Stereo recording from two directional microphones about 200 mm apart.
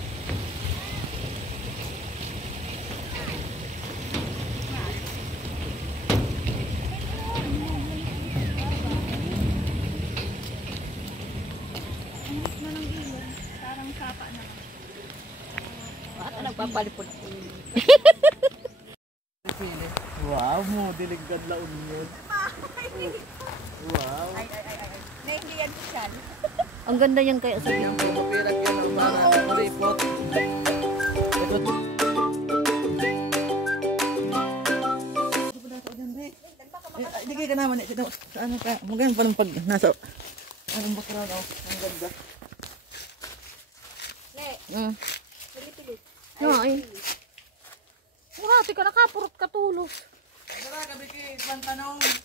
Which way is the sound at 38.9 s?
65° right (ahead or behind).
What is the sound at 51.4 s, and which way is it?
Speech, 50° left (ahead or behind).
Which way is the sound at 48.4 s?
50° right (ahead or behind).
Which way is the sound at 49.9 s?
55° left (ahead or behind).